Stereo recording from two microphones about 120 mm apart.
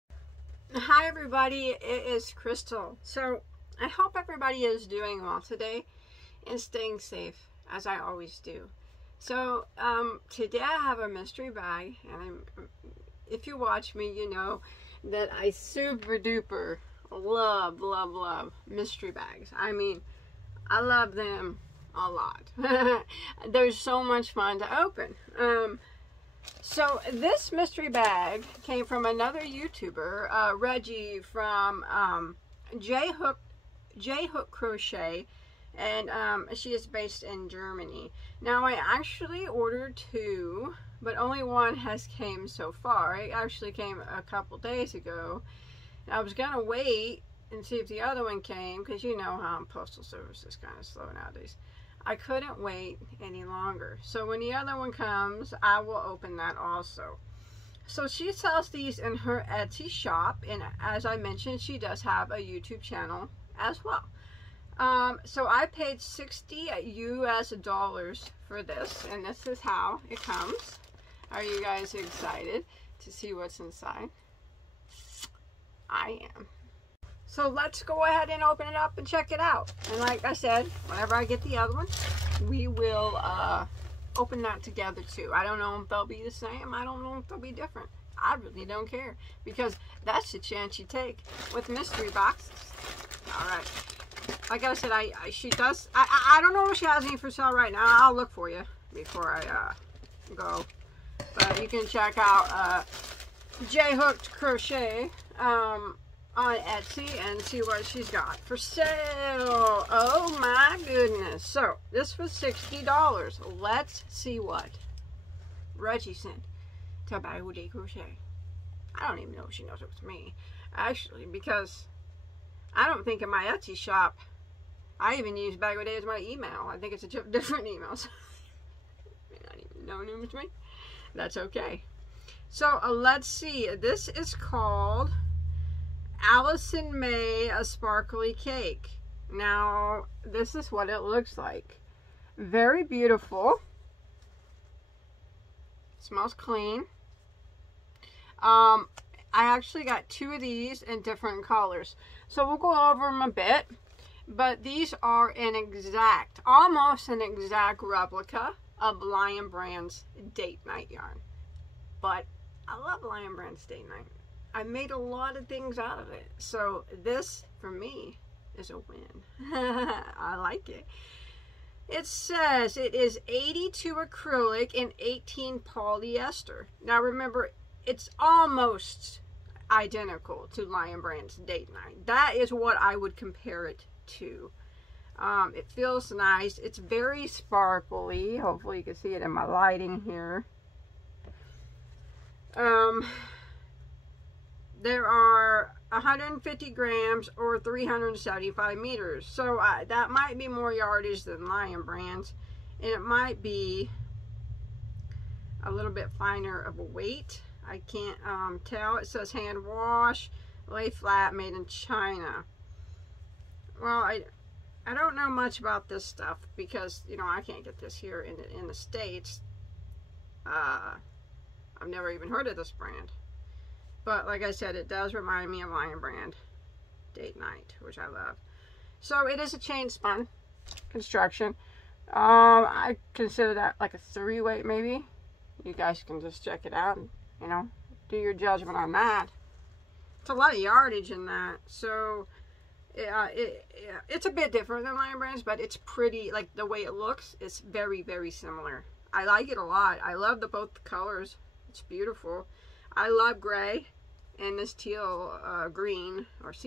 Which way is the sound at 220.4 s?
Centre (ahead or behind).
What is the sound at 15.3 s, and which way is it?
Speech, 75° left (ahead or behind).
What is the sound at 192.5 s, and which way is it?
Speech, 5° left (ahead or behind).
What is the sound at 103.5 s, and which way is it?
Speech, 5° left (ahead or behind).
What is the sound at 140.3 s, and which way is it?
Speech, 15° left (ahead or behind).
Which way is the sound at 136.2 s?
Centre (ahead or behind).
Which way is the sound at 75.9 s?
Centre (ahead or behind).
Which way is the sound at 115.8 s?
Centre (ahead or behind).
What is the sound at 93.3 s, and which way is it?
Crumpling, 5° left (ahead or behind).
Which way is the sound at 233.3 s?
10° left (ahead or behind).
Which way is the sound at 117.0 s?
Centre (ahead or behind).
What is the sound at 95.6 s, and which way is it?
Speech, 5° left (ahead or behind).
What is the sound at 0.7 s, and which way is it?
A woman's voice, centre (ahead or behind).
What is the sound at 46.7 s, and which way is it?
Speech, centre (ahead or behind).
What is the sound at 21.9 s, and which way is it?
A woman's voice, centre (ahead or behind).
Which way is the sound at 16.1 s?
15° left (ahead or behind).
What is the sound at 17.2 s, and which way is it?
Speech, 15° right (ahead or behind).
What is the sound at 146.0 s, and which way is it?
Speech, centre (ahead or behind).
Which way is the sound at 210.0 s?
5° left (ahead or behind).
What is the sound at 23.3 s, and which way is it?
Speech, centre (ahead or behind).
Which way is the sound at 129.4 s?
5° left (ahead or behind).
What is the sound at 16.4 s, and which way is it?
Speech, centre (ahead or behind).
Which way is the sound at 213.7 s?
5° left (ahead or behind).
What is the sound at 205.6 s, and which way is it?
Speech, centre (ahead or behind).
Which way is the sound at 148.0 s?
Centre (ahead or behind).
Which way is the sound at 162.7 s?
Centre (ahead or behind).